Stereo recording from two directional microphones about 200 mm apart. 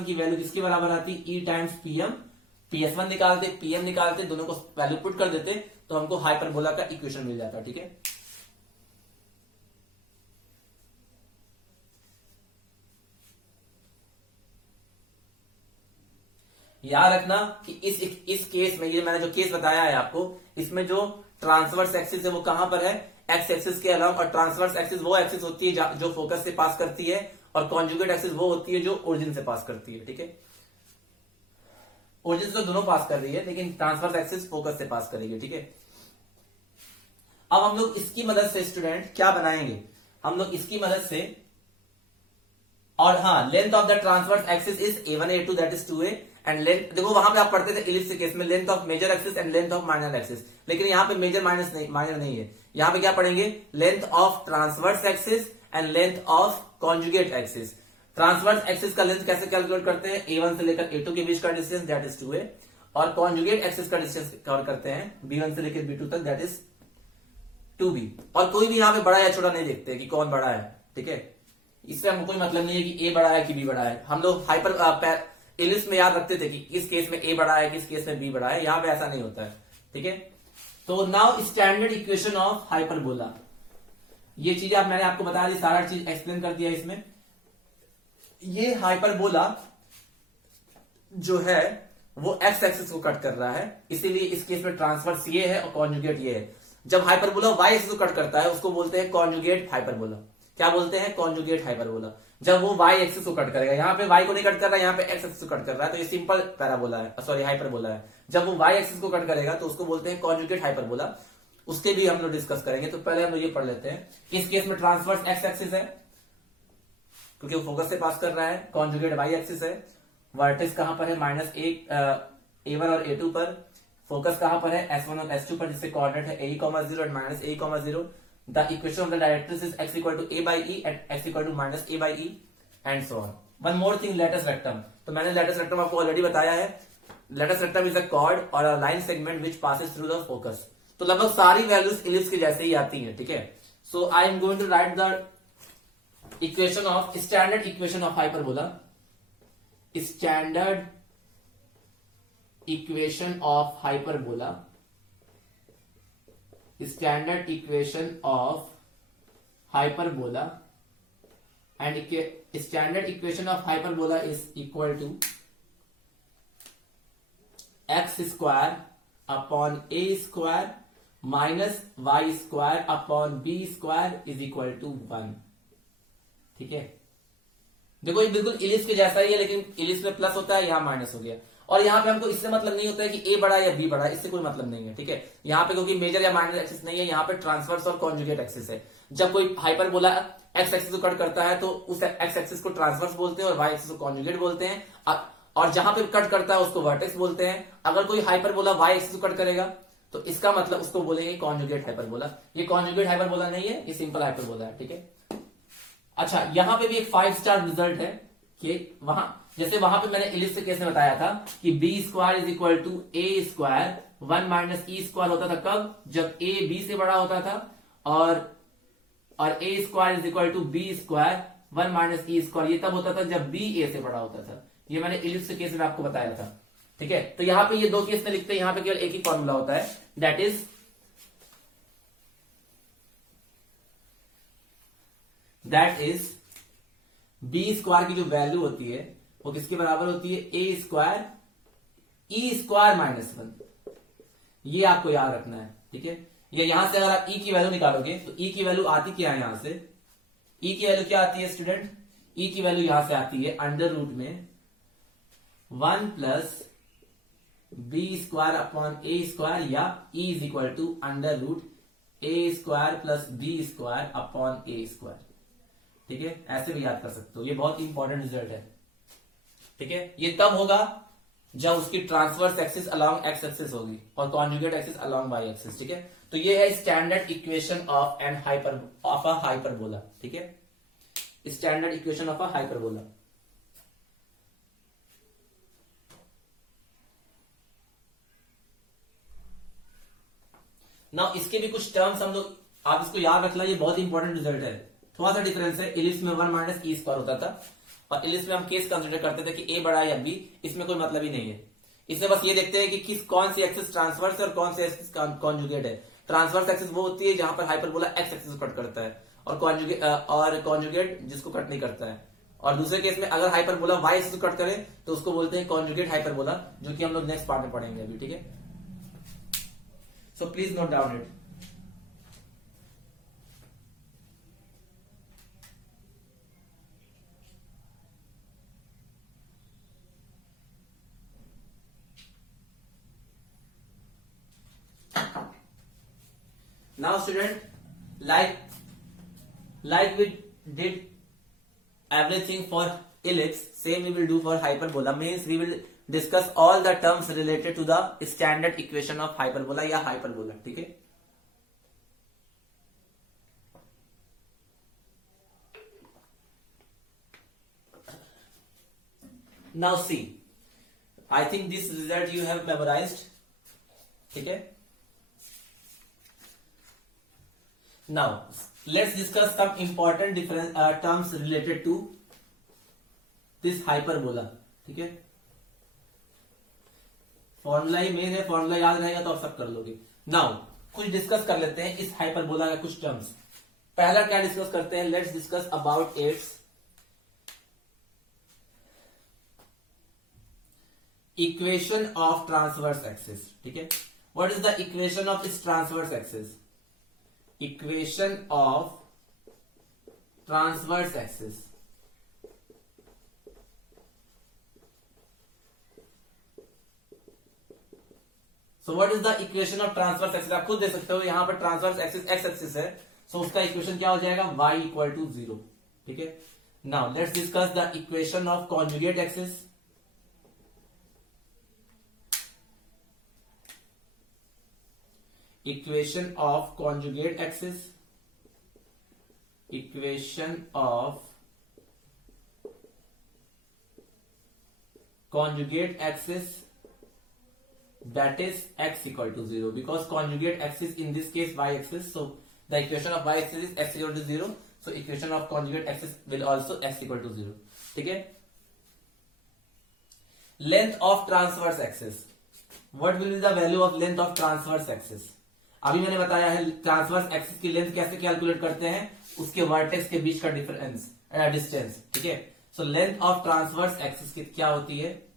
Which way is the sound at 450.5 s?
30° left (ahead or behind).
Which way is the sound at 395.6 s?
25° left (ahead or behind).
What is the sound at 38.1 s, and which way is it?
Speech, 20° left (ahead or behind).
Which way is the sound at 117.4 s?
10° left (ahead or behind).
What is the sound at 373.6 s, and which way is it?
A man's voice, 20° left (ahead or behind).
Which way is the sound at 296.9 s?
25° left (ahead or behind).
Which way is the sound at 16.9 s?
25° left (ahead or behind).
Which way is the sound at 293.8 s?
20° left (ahead or behind).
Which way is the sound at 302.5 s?
20° left (ahead or behind).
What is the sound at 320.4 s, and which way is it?
A man's voice, 45° left (ahead or behind).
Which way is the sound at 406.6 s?
15° left (ahead or behind).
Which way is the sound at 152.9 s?
20° left (ahead or behind).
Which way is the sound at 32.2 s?
20° left (ahead or behind).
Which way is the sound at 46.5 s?
15° left (ahead or behind).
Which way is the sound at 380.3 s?
20° left (ahead or behind).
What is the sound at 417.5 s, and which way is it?
A man's voice, 25° left (ahead or behind).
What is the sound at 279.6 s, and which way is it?
Speech, 30° left (ahead or behind).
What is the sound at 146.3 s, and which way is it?
Speech, 20° left (ahead or behind).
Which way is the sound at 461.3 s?
20° left (ahead or behind).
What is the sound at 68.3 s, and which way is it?
Speech, 15° left (ahead or behind).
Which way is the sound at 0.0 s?
25° left (ahead or behind).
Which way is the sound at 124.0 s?
15° left (ahead or behind).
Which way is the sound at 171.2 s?
25° left (ahead or behind).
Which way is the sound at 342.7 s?
20° left (ahead or behind).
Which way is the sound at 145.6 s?
10° left (ahead or behind).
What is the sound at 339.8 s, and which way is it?
A man's voice, 25° left (ahead or behind).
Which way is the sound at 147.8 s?
25° left (ahead or behind).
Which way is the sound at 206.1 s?
25° left (ahead or behind).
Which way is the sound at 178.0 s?
25° left (ahead or behind).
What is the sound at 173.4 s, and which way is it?
A man's voice, 25° left (ahead or behind).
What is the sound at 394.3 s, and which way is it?
A man's voice, 25° left (ahead or behind).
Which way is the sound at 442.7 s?
25° left (ahead or behind).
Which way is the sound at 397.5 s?
20° left (ahead or behind).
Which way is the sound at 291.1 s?
30° left (ahead or behind).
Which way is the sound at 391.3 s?
25° left (ahead or behind).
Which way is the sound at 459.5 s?
10° left (ahead or behind).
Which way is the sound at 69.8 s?
15° left (ahead or behind).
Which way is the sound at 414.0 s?
25° left (ahead or behind).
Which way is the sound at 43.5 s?
25° left (ahead or behind).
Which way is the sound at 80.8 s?
25° left (ahead or behind).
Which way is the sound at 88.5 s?
20° left (ahead or behind).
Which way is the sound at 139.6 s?
15° left (ahead or behind).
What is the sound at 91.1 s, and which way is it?
A man's voice, 15° left (ahead or behind).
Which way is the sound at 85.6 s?
15° left (ahead or behind).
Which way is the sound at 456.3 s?
20° left (ahead or behind).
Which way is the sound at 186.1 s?
20° left (ahead or behind).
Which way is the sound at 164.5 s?
20° left (ahead or behind).